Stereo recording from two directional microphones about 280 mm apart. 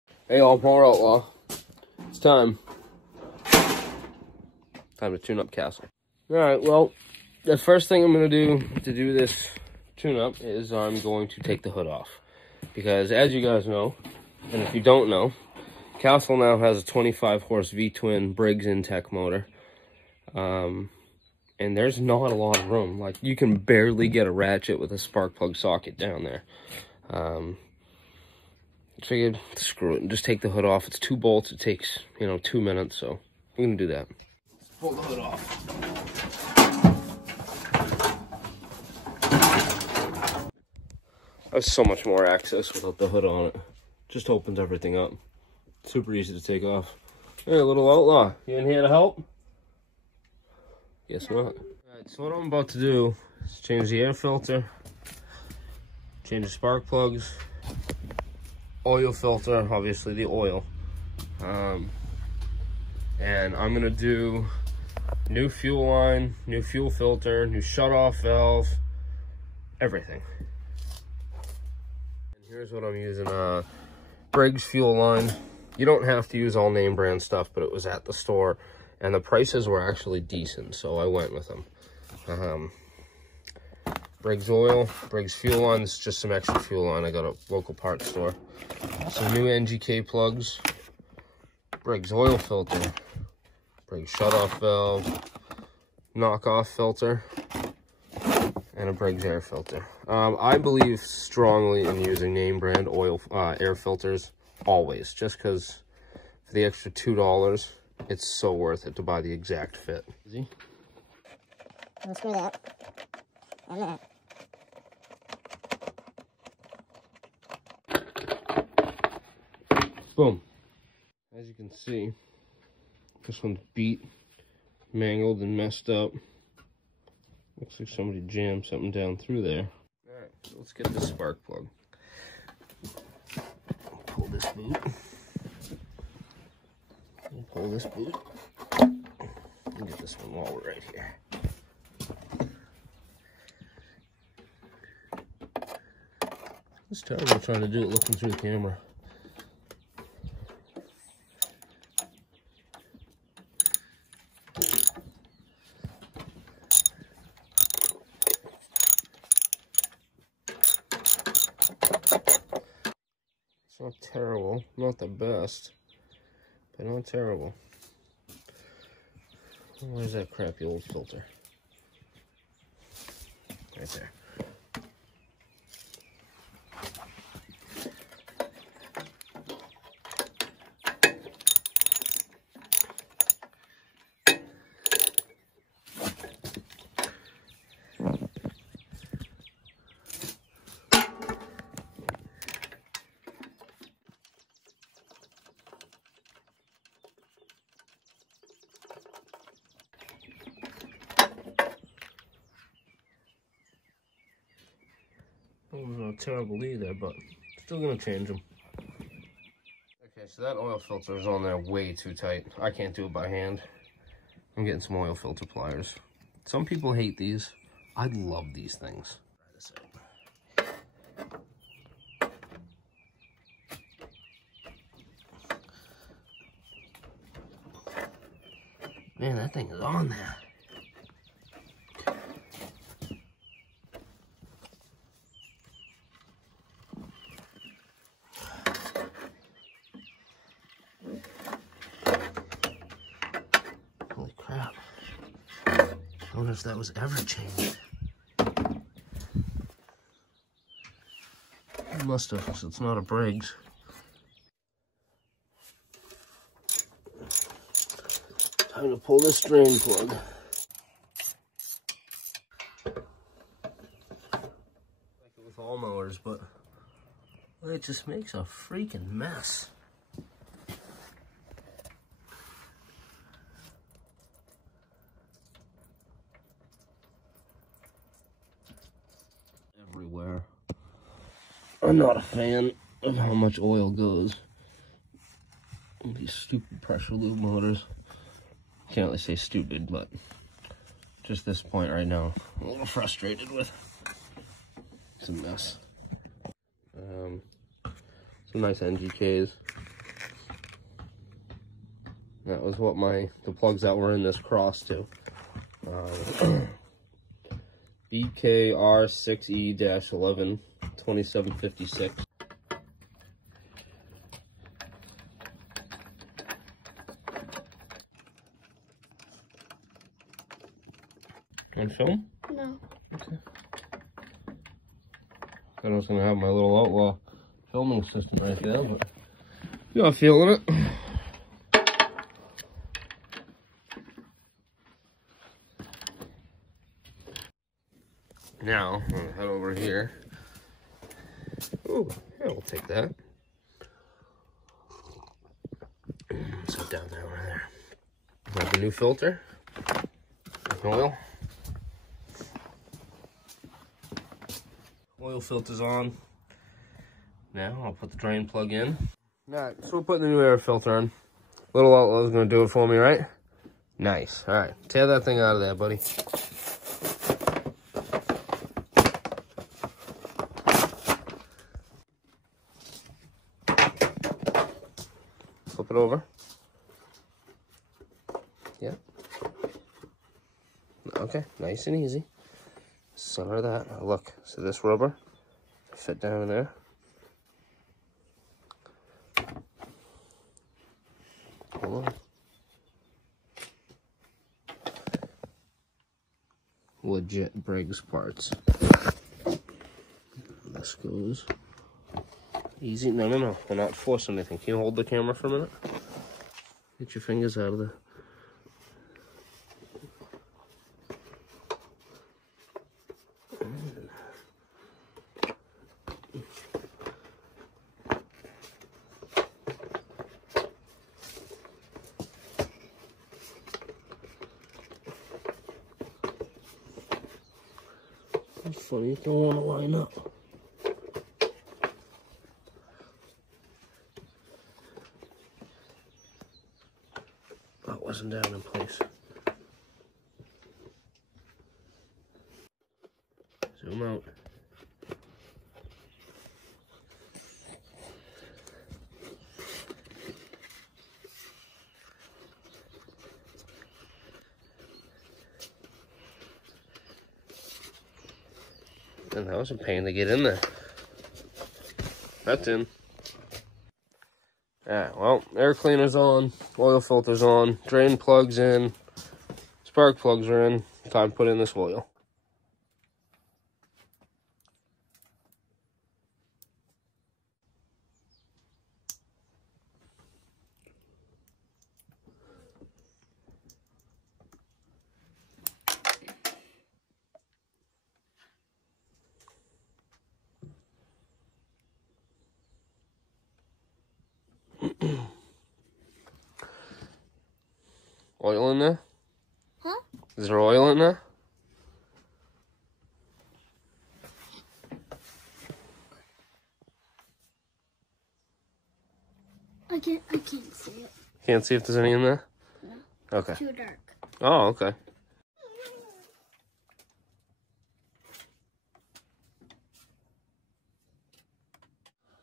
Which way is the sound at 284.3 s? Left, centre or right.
Left.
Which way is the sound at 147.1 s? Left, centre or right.
Centre.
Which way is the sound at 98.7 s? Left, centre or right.
Centre.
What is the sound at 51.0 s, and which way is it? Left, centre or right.
Speech, centre.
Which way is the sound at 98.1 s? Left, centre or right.
Centre.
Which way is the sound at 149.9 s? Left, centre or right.
Centre.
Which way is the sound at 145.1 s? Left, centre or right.
Centre.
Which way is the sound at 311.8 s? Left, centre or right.
Centre.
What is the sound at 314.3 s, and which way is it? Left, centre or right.
Mechanisms, centre.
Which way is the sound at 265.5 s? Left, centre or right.
Centre.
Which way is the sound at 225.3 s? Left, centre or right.
Centre.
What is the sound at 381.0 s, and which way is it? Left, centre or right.
Speech, centre.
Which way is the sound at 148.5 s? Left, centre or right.
Centre.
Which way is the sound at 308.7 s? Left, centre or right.
Centre.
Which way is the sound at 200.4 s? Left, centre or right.
Centre.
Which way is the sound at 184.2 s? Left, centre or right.
Centre.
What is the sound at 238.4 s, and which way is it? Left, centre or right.
Dishes, centre.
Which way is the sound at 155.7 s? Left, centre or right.
Centre.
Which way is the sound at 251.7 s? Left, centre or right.
Centre.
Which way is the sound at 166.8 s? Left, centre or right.
Centre.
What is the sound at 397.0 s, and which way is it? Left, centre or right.
Speech, centre.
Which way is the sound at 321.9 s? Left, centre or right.
Centre.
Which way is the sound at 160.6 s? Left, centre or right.
Centre.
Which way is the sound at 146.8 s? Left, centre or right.
Centre.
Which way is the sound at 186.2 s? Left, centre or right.
Centre.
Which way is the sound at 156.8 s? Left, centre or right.
Centre.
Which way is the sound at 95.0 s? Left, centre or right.
Centre.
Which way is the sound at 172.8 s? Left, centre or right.
Centre.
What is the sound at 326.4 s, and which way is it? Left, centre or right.
Speech, right.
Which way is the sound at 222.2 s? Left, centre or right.
Centre.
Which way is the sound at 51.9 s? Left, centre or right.
Centre.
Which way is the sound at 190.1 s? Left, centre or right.
Centre.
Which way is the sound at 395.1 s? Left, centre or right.
Centre.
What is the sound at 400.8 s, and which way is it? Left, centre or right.
Speech, centre.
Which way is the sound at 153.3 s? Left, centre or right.
Centre.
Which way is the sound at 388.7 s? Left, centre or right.
Centre.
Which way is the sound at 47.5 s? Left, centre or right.
Centre.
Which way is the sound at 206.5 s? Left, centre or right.
Centre.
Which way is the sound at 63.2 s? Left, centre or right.
Centre.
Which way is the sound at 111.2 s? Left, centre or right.
Centre.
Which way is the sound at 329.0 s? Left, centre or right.
Centre.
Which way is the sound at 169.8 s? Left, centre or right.
Centre.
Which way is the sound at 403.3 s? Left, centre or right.
Centre.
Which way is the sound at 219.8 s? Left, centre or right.
Centre.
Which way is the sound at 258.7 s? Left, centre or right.
Centre.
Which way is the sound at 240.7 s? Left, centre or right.
Centre.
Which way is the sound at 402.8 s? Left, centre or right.
Centre.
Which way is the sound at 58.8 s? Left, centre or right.
Centre.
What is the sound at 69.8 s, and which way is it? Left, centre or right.
Speech, centre.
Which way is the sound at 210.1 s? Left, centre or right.
Centre.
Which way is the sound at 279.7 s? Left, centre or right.
Centre.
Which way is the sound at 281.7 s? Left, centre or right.
Centre.